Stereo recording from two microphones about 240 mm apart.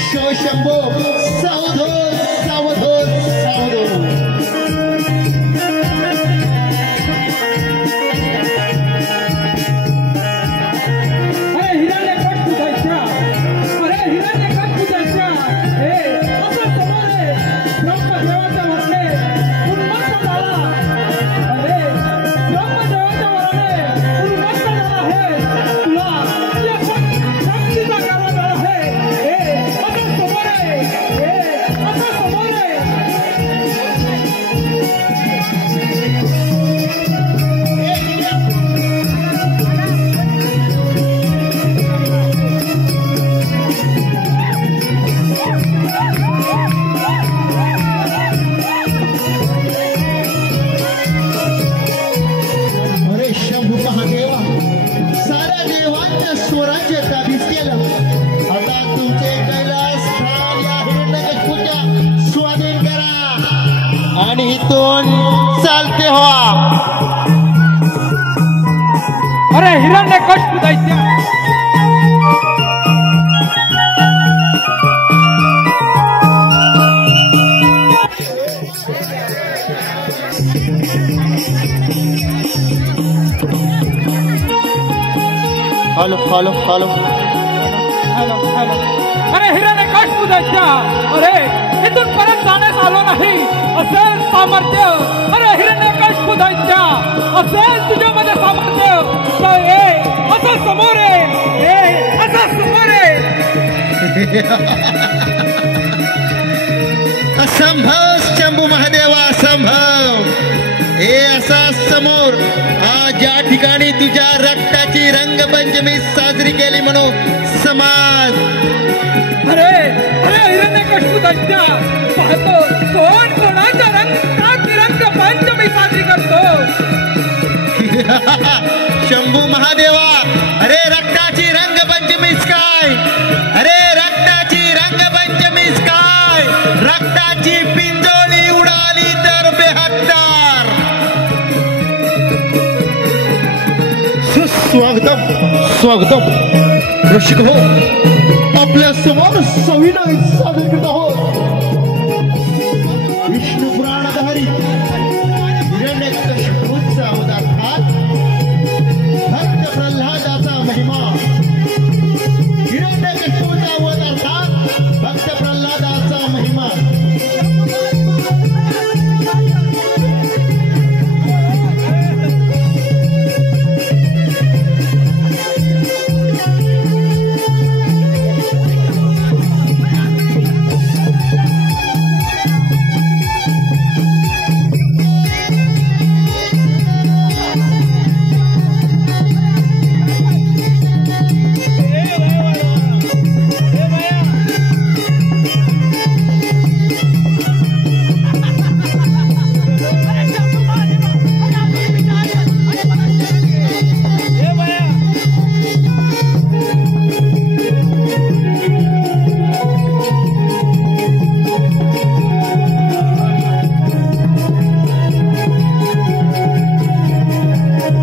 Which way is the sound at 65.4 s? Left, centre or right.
Centre.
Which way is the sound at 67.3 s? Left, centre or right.
Centre.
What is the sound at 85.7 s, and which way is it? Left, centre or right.
Music, right.